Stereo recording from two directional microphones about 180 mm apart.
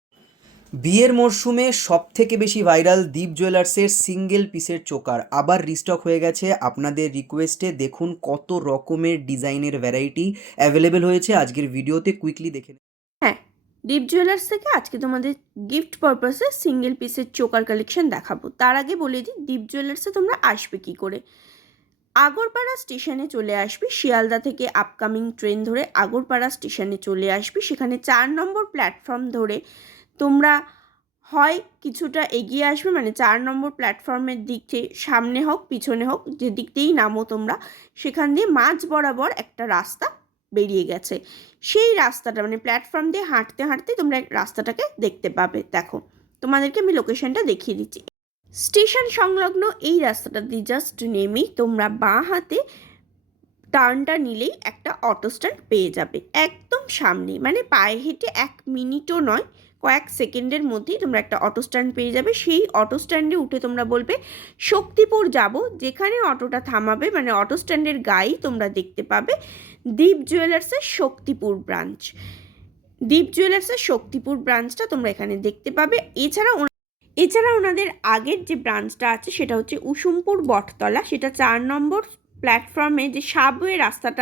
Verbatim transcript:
বিয়ের মরশুমে সব থেকে বেশি ভাইরাল দীপ জুয়েলার্সের সিঙ্গেল পিসের চোকার আবার রিস্টক হয়ে গেছে। আপনাদের রিকোয়েস্টে দেখুন কত রকমের ডিজাইনের ভ্যারাইটি অ্যাভেলেবেল হয়েছে আজকের ভিডিওতে, কুইকলি দেখে নিন। হ্যাঁ, দীপ জুয়েলার্স থেকে আজকে তোমাদের গিফট পারপাসে সিঙ্গেল পিসের চোকার কালেকশন দেখাবো। তার আগে বলে দিই দীপ জুয়েলার্সে তোমরা আসবে কি করে। আগরপাড়া স্টেশনে চলে আসবি, শিয়ালদা থেকে আপকামিং ট্রেন ধরে আগরপাড়া স্টেশনে চলে আসবি। সেখানে চার নম্বর প্ল্যাটফর্ম ধরে তোমরা হয় কিছুটা এগিয়ে আসবে, মানে চার নম্বর প্ল্যাটফর্মের দিক থেকে সামনে হোক পিছনে হোক যে দিক দিয়েই নামো তোমরা, সেখান দিয়ে মাঝ বরাবর একটা রাস্তা বেরিয়ে গেছে। সেই রাস্তাটা মানে প্ল্যাটফর্ম দিয়ে হাঁটতে হাঁটতে তোমরা রাস্তাটাকে দেখতে পাবে। দেখো তোমাদেরকে আমি লোকেশনটা দেখিয়ে দিচ্ছি। স্টেশন সংলগ্ন এই রাস্তাটা দিয়ে জাস্ট নেমেই তোমরা বাঁ হাতে টার্নটা নিলেই একটা অটো স্ট্যান্ড পেয়ে যাবে একদম সামনে, মানে পায়ে হেঁটে এক মিনিটও নয়, কয়েক সেকেন্ডের মধ্যেই তোমরা একটা অটো স্ট্যান্ড পেয়ে যাবে। সেই অটো স্ট্যান্ডে উঠে তোমরা বলবে শক্তিপুর যাব, যেখানে অটোটা থামাবে মানে অটো স্ট্যান্ডের গায়েই তোমরা দেখতে পাবে দীপ জুয়েলার্সের শক্তিপুর ব্রাঞ্চ। দীপ জুয়েলার্সের শক্তিপুর ব্রাঞ্চটা তোমরা এখানে দেখতে পাবে। এছাড়া এছাড়া ওনাদের আগের যে ব্রাঞ্চটা আছে সেটা হচ্ছে উসুমপুর বটতলা, সেটা চার নম্বর প্ল্যাটফর্মে যে সাবওয়ে রাস্তাটা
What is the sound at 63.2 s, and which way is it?
Speech, 15° right (ahead or behind).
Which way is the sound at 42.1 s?
20° right (ahead or behind).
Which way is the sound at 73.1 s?
15° right (ahead or behind).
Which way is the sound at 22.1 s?
20° right (ahead or behind).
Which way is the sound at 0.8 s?
20° right (ahead or behind).